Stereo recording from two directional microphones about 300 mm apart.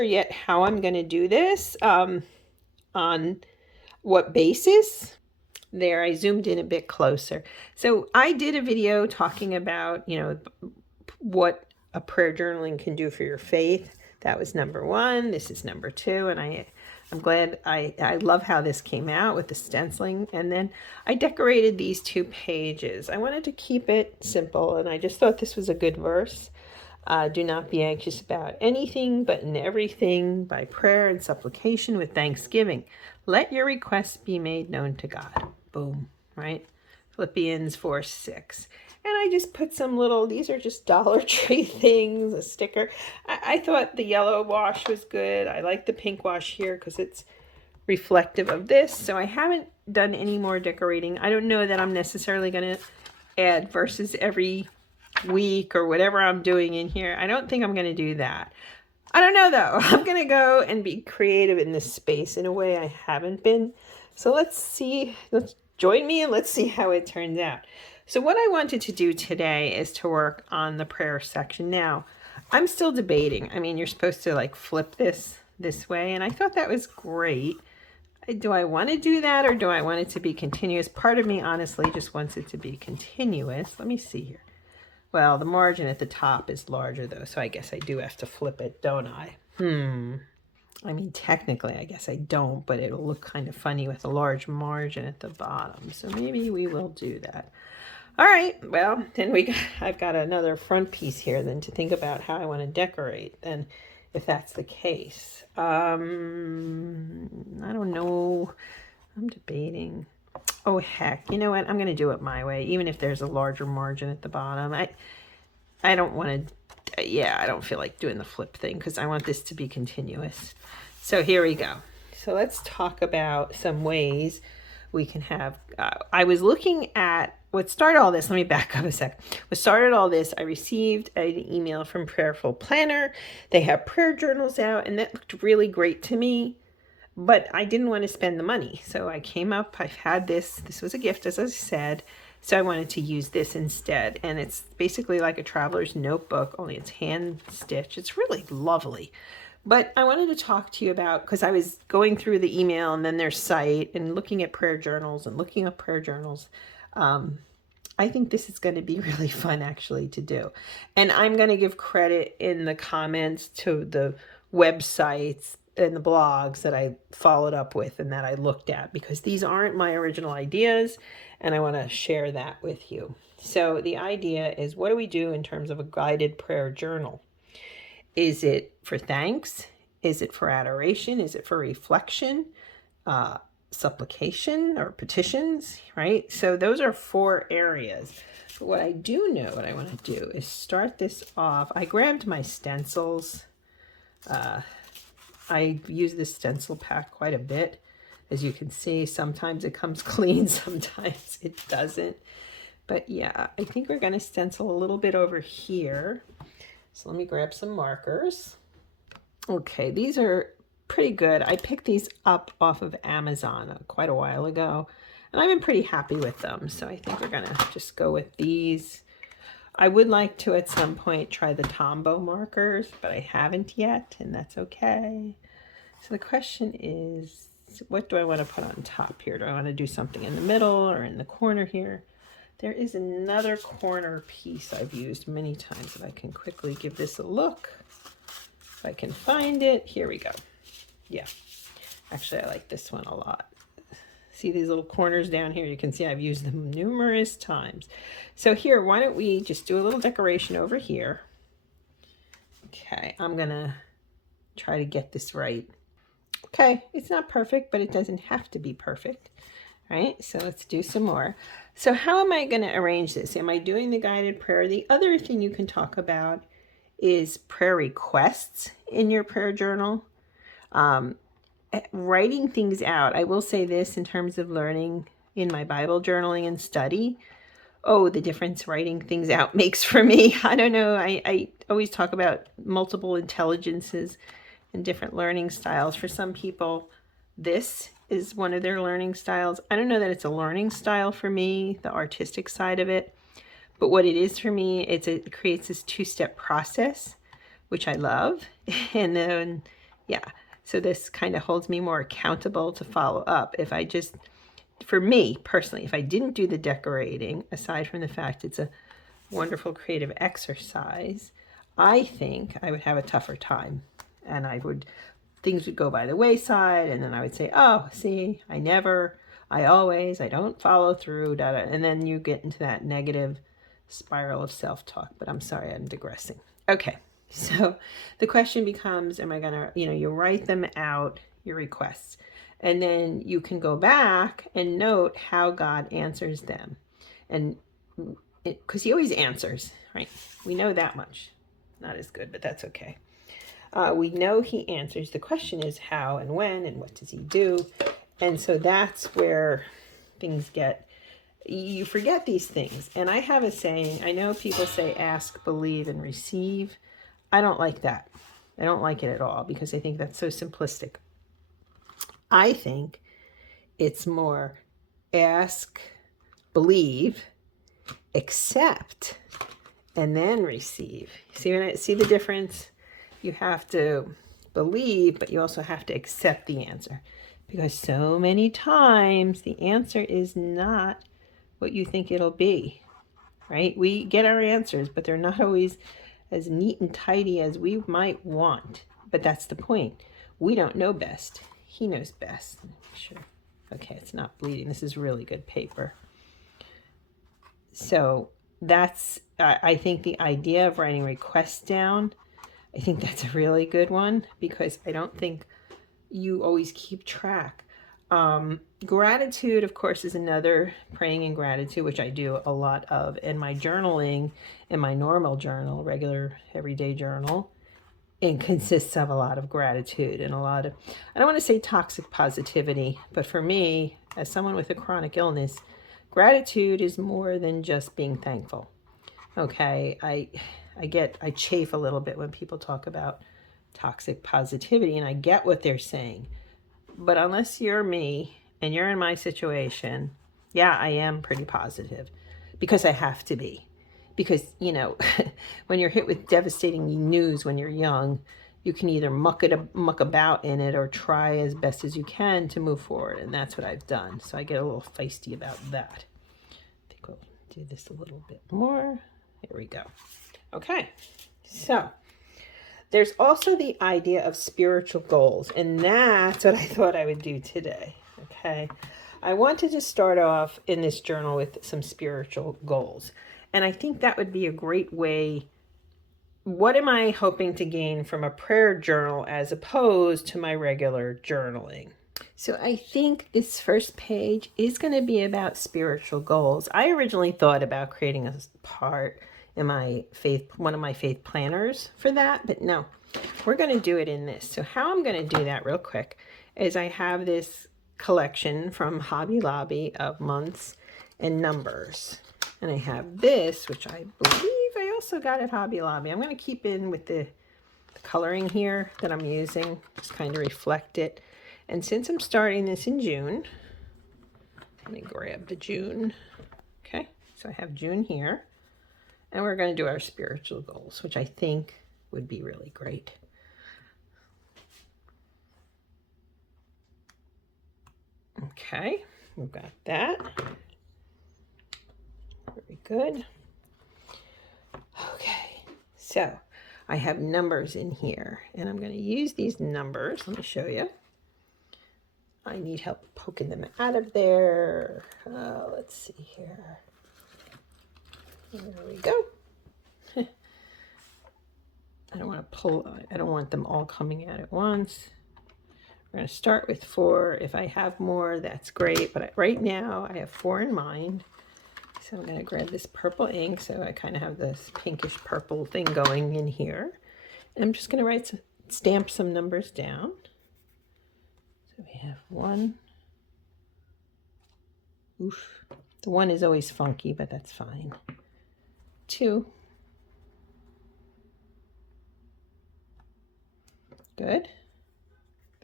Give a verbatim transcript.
yet how I'm going to do this, um, on what basis. There, I zoomed in a bit closer. So I did a video talking about, you know, what a prayer journaling can do for your faith. That was number one. This is number two. And I, I'm glad, I, I love how this came out with the stenciling. And then I decorated these two pages. I wanted to keep it simple, and I just thought this was a good verse. Uh, do not be anxious about anything, but in everything, by prayer and supplication with thanksgiving, let your requests be made known to God. Boom, right? Philippians four six. And I just put some little, these are just Dollar Tree things, a sticker. I, I thought the yellow wash was good. I like the pink wash here because it's reflective of this. So I haven't done any more decorating. I don't know that I'm necessarily going to add verses every week or whatever I'm doing in here. I don't think I'm going to do that. I don't know though. I'm going to go and be creative in this space in a way I haven't been. So let's see, let's join me and let's see how it turns out. So what I wanted to do today is to work on the prayer section. Now, I'm still debating. I mean, you're supposed to like flip this this way, and I thought that was great. Do I want to do that, or do I want it to be continuous? Part of me honestly just wants it to be continuous. Let me see here. Well, the margin at the top is larger though, so I guess I do have to flip it, don't I? Hmm. I mean, technically, I guess I don't, but it'll look kind of funny with a large margin at the bottom. So maybe we will do that. All right, well, then we got, I've got another front piece here then to think about how I want to decorate then, if that's the case. Um, I don't know. I'm debating. Oh, heck. You know what? I'm going to do it my way, even if there's a larger margin at the bottom. I I don't want to, yeah, I don't feel like doing the flip thing because I want this to be continuous. So here we go. So let's talk about some ways we can have, uh, I was looking at, what started all this, let me back up a sec. What started all this, I received an email from Prayerful Planner. They have prayer journals out, and that looked really great to me. But I didn't want to spend the money. So I came up, I've had this, this was a gift, as I said. So I wanted to use this instead. And it's basically like a traveler's notebook, only it's hand stitched. It's really lovely. But I wanted to talk to you about, because I was going through the email and then their site and looking at prayer journals and looking up prayer journals. Um, I think this is going to be really fun actually to do. And I'm going to give credit in the comments to the websites and the blogs that I followed up with and that I looked at, because these aren't my original ideas, and I want to share that with you. So the idea is, what do we do in terms of a guided prayer journal? Is it for thanks? Is it for adoration? Is it for reflection, uh, supplication, or petitions, right? So those are four areas. But what I do know, what I want to do is start this off. I grabbed my stencils. Uh, I use this stencil pack quite a bit. As you can see, sometimes it comes clean, sometimes it doesn't. But yeah, I think we're going to stencil a little bit over here. So let me grab some markers. Okay, these are pretty good. I picked these up off of Amazon quite a while ago, and I've been pretty happy with them. So I think we're going to just go with these. I would like to at some point try the Tombow markers, but I haven't yet, and that's okay. So the question is, what do I want to put on top here? Do I want to do something in the middle or in the corner here? There is another corner piece I've used many times that I can quickly give this a look. If I can find it, here we go. Yeah, actually I like this one a lot. See these little corners down here? You can see I've used them numerous times. So here, why don't we just do a little decoration over here. Okay, I'm gonna try to get this right. Okay, it's not perfect, but it doesn't have to be perfect. All right, so let's do some more. So how am I going to arrange this? Am I doing the guided prayer? The other thing you can talk about is prayer requests in your prayer journal. Um, writing things out. I will say this in terms of learning in my Bible journaling and study. Oh, the difference writing things out makes for me. I don't know. I, I always talk about multiple intelligences and different learning styles. For some people, this is one of their learning styles. I don't know that it's a learning style for me, the artistic side of it, but what it is for me, it's a, it creates this two-step process, which I love. And then, yeah, so this kind of holds me more accountable to follow up. If I just, for me personally, if I didn't do the decorating, aside from the fact it's a wonderful creative exercise, I think I would have a tougher time, and I would, things would go by the wayside, and then I would say, oh, see, I never, I always, I don't follow through, da, da, and then you get into that negative spiral of self-talk. But I'm sorry, I'm digressing. Okay, so the question becomes, am I gonna, you know, you write them out, your requests, and then you can go back and note how God answers them. And because he always answers, right? We know that much. Not as good, but that's okay. Uh, we know he answers. The question is how and when and what does he do? And so that's where things get, you forget these things. And I have a saying, I know people say ask, believe, and receive. I don't like that. I don't like it at all because I think that's so simplistic. I think it's more ask, believe, accept, and then receive. See when I see the difference? You have to believe, but you also have to accept the answer, because so many times the answer is not what you think it'll be, right? We get our answers, but they're not always as neat and tidy as we might want. But that's the point. We don't know best. He knows best. Sure. Okay, it's not bleeding. This is really good paper. So that's, uh, I think the idea of writing requests down, I think that's a really good one, because I don't think you always keep track. Um, gratitude, of course, is another, praying in gratitude, which I do a lot of in my journaling, in my normal journal, regular everyday journal. It consists of a lot of gratitude and a lot of, I don't want to say toxic positivity, but for me, as someone with a chronic illness, gratitude is more than just being thankful. Okay, I I get, I chafe a little bit when people talk about toxic positivity, and I get what they're saying. But unless you're me and you're in my situation, yeah, I am pretty positive because I have to be. Because, you know, when you're hit with devastating news when you're young, you can either muck it muck about in it or try as best as you can to move forward. And that's what I've done. So I get a little feisty about that. I think we'll do this a little bit more. Here we go. Okay. So there's also the idea of spiritual goals. And that's what I thought I would do today. Okay. I wanted to start off in this journal with some spiritual goals. And I think that would be a great way. What am I hoping to gain from a prayer journal as opposed to my regular journaling? So I think this first page is going to be about spiritual goals. I originally thought about creating a part in my faith, one of my faith planners for that, but no, we're going to do it in this. So how I'm going to do that real quick is I have this collection from Hobby Lobby of months and numbers. And I have this, which I believe I also got at Hobby Lobby. I'm going to keep in with the, the coloring here that I'm using, just kind of reflect it. And since I'm starting this in June, let me grab the June. Okay, so I have June here. And we're going to do our spiritual goals, which I think would be really great. Okay, we've got that. Very good. Okay, so I have numbers in here, and I'm going to use these numbers. Let me show you. I need help poking them out of there. Uh, let's see here. There we go. I don't want to pull, I don't want them all coming out at once. We're going to start with four. If I have more, that's great. But right now I have four in mind. So I'm going to grab this purple ink. So I kind of have this pinkish purple thing going in here. And I'm just going to write some, stamp some numbers down. So we have one. Oof. The one is always funky, but that's fine. Two. Good.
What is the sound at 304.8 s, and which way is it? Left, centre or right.
Speech, centre.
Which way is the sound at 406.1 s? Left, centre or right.
Centre.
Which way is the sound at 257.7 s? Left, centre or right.
Centre.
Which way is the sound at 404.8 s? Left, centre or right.
Centre.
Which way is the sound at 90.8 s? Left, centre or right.
Centre.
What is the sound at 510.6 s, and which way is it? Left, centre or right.
Speech, centre.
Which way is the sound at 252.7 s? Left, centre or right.
Left.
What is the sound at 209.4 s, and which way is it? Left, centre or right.
Speech, centre.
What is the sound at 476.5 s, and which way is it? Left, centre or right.
Speech, centre.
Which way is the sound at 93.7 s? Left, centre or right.
Centre.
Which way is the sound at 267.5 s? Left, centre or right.
Centre.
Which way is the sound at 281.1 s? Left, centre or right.
Centre.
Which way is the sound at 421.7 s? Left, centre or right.
Centre.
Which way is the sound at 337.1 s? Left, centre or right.
Centre.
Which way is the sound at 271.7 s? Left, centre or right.
Centre.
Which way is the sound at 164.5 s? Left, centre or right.
Centre.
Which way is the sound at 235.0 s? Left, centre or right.
Centre.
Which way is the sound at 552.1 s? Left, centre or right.
Centre.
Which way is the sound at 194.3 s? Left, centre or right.
Centre.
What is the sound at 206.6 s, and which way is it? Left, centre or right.
Speech, centre.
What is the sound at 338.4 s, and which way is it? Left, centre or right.
Speech, centre.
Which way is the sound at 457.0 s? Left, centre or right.
Left.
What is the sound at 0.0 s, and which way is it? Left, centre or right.
Speech, centre.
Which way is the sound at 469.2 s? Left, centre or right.
Centre.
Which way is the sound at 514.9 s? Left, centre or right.
Centre.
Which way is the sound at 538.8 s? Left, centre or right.
Centre.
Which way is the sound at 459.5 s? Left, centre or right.
Centre.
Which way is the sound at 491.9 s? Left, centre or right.
Centre.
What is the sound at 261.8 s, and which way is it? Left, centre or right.
A woman's voice, centre.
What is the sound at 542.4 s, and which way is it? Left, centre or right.
Speech, centre.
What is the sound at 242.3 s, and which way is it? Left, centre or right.
Speech, left.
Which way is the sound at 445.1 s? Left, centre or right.
Centre.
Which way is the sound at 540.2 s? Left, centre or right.
Centre.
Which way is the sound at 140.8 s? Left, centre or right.
Centre.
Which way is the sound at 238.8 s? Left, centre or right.
Left.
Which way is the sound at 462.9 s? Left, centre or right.
Centre.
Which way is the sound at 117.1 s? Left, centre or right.
Centre.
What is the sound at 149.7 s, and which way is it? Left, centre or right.
Speech, centre.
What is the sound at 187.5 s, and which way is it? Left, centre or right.
Speech, left.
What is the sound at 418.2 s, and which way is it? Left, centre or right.
Speech, centre.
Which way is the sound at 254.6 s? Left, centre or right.
Centre.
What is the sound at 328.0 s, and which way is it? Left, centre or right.
Speech, centre.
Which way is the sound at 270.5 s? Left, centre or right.
Centre.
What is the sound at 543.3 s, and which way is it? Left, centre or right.
Speech, centre.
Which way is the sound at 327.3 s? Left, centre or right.
Centre.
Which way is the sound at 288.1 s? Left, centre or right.
Centre.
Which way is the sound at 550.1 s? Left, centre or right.
Centre.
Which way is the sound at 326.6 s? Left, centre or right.
Centre.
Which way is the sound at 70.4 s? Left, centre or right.
Centre.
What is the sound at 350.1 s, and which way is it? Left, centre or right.
Speech, centre.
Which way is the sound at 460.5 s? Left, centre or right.
Centre.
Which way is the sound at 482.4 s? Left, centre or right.
Centre.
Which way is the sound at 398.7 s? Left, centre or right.
Centre.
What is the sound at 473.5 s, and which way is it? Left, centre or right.
Speech, centre.